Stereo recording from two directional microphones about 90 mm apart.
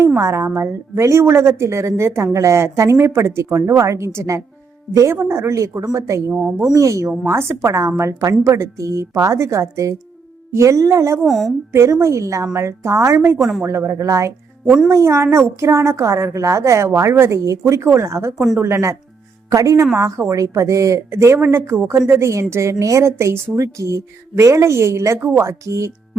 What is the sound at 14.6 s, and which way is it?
A woman's voice, 10° right (ahead or behind).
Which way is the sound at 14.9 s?
30° right (ahead or behind).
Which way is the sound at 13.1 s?
30° right (ahead or behind).